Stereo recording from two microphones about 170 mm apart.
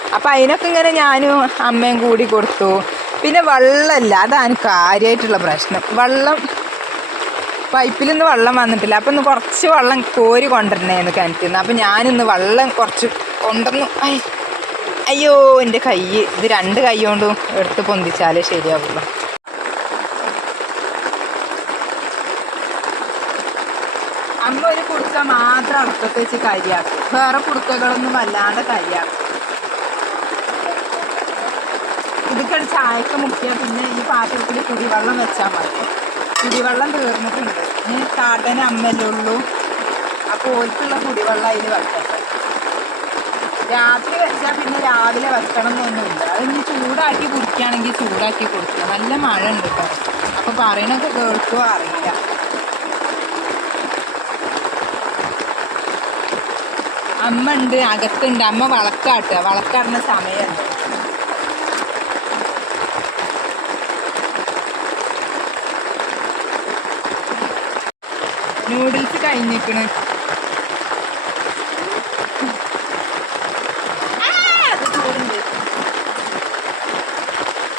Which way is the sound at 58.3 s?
30° left (ahead or behind).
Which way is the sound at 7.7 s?
20° right (ahead or behind).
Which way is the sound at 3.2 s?
10° right (ahead or behind).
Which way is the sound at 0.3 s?
10° right (ahead or behind).